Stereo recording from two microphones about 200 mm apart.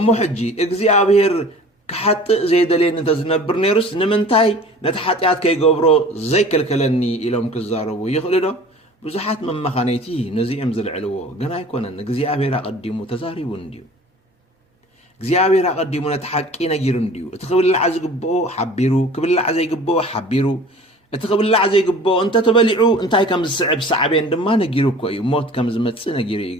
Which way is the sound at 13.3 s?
30° left (ahead or behind).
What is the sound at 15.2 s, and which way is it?
A man's voice, 30° left (ahead or behind).